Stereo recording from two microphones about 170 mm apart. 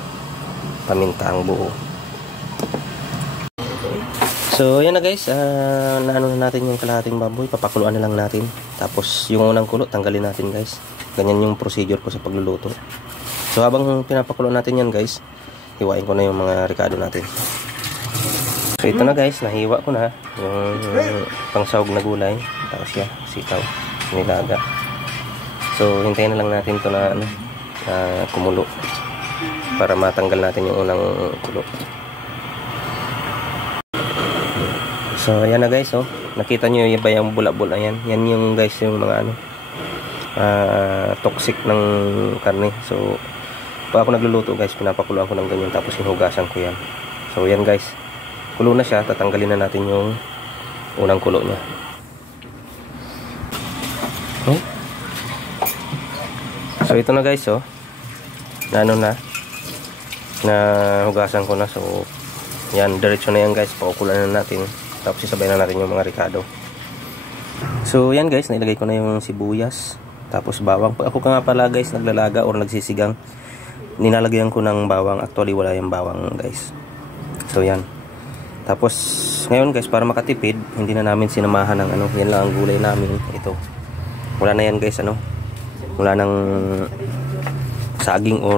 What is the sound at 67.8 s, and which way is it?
Speech, 15° left (ahead or behind).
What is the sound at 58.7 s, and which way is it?
Speech, 15° left (ahead or behind).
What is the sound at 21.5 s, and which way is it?
Speech, 10° left (ahead or behind).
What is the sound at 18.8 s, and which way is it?
Speech, 10° left (ahead or behind).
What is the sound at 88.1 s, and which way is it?
Speech, centre (ahead or behind).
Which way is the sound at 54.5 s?
Centre (ahead or behind).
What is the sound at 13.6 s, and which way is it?
Speech, 25° left (ahead or behind).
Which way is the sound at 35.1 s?
15° left (ahead or behind).